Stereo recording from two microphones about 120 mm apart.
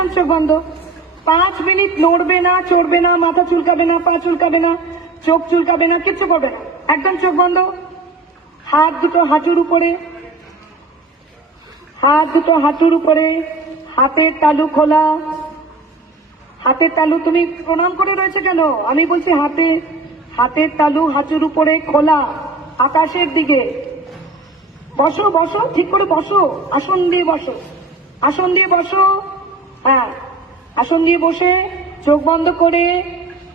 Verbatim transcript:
চোখ বন্ধ, পাঁচ মিনিট নড়বে না, চড়বে না, মাথা চুলকাবে না, পা চুলকাবে না, চোখ চুলকাবে না, কিচ্ছু করবে না, একদম চোখ বন্ধ। হাত দুটো হাঁটুর উপরে, হাত দুটো হাঁটুর উপরে, হাতের তালু খোলা, হাতের তালু, তুমি প্রণাম করে রয়েছে কেন? আমি বলছি হাতে, হাতের তালু হাঁটুর উপরে খোলা, আকাশের দিকে। বসো বসো, ঠিক করে বসো, আসন দিয়ে বসো, আসন দিয়ে বসো, হ্যাঁ আসন দিয়ে বসে চোখ বন্ধ করে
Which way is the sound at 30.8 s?
35° left (ahead or behind).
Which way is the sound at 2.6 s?
35° left (ahead or behind).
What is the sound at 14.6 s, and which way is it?
A man's voice, 25° left (ahead or behind).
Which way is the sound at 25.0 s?
35° left (ahead or behind).